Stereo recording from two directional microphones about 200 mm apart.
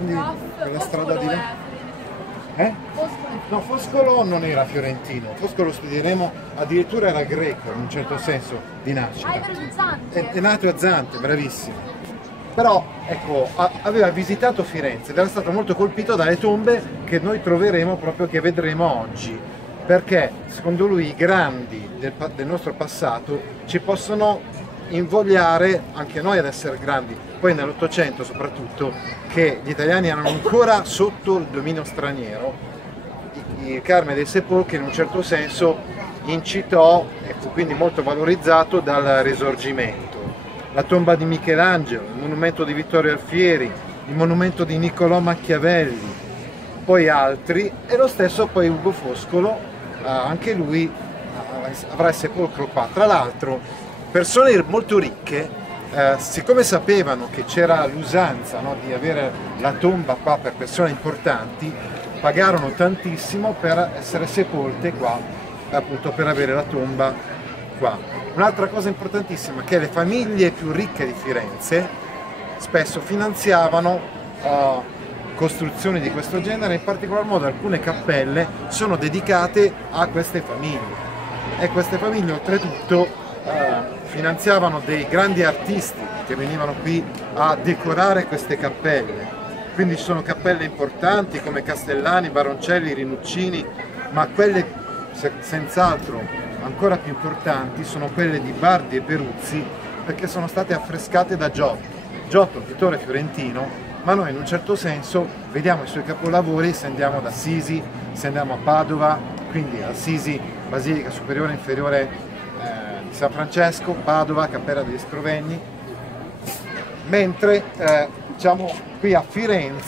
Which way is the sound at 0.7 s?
45° left (ahead or behind).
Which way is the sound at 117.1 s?
Centre (ahead or behind).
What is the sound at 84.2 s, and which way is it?
A man's voice, 5° right (ahead or behind).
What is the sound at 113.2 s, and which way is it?
A man's voice, centre (ahead or behind).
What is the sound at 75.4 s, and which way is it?
A man's voice, centre (ahead or behind).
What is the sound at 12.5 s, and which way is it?
A man's voice, 20° left (ahead or behind).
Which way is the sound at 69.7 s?
Centre (ahead or behind).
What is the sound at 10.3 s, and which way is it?
Speech, 45° left (ahead or behind).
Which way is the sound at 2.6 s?
45° left (ahead or behind).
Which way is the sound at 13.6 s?
Centre (ahead or behind).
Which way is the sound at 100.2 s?
Centre (ahead or behind).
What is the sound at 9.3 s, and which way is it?
Speech, 20° left (ahead or behind).